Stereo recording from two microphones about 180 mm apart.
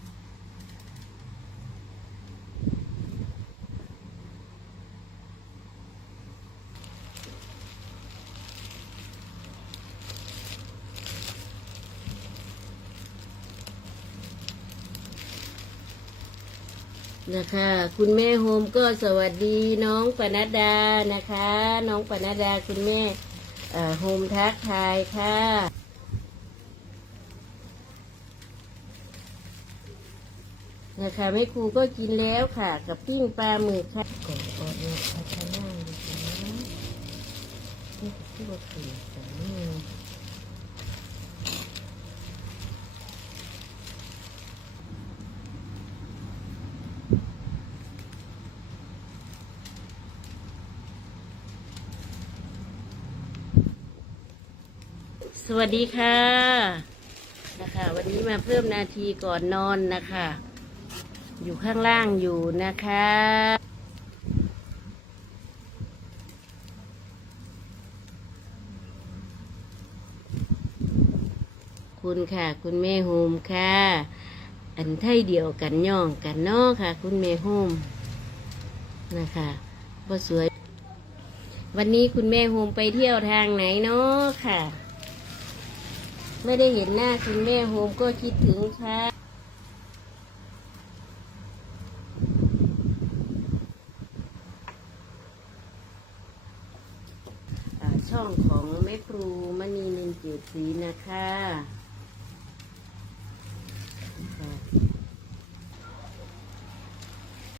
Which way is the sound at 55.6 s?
Centre (ahead or behind).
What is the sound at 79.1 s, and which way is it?
A woman's voice, 5° right (ahead or behind).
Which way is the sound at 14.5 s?
5° left (ahead or behind).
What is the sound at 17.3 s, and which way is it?
Speech, 20° right (ahead or behind).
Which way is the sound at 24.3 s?
15° right (ahead or behind).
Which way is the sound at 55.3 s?
10° right (ahead or behind).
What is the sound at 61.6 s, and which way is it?
Speech, 5° right (ahead or behind).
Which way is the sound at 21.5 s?
20° right (ahead or behind).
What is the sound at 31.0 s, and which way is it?
A woman's voice, 20° right (ahead or behind).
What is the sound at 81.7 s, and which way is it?
A woman's voice, 25° right (ahead or behind).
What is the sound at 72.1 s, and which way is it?
A woman's voice, 5° right (ahead or behind).